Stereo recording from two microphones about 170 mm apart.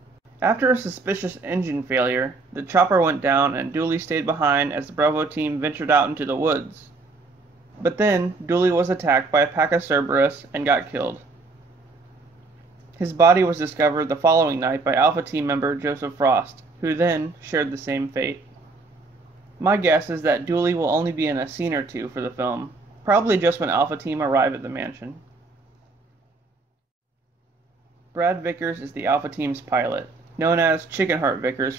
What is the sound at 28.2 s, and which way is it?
Speech, 15° right (ahead or behind).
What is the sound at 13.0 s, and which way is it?
Speech, 15° right (ahead or behind).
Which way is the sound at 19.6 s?
15° right (ahead or behind).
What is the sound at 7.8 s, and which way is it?
Speech, 15° right (ahead or behind).